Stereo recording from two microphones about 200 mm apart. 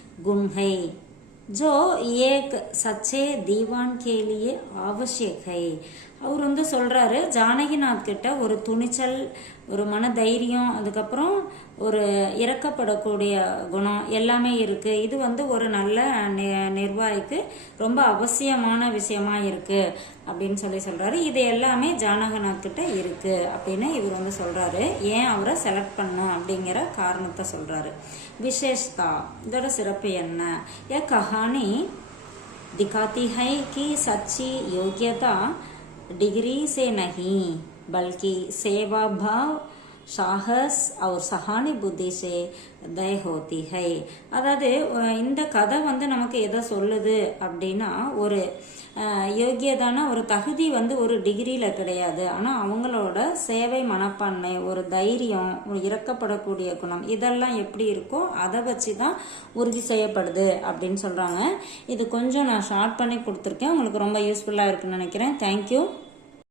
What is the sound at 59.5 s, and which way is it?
A woman's voice, 25° left (ahead or behind).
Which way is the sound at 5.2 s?
35° left (ahead or behind).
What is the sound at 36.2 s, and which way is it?
A woman's voice, 30° left (ahead or behind).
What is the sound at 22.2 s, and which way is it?
A woman's voice, 35° left (ahead or behind).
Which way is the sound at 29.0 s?
40° left (ahead or behind).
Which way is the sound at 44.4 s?
35° left (ahead or behind).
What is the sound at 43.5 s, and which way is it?
A woman's voice, 30° left (ahead or behind).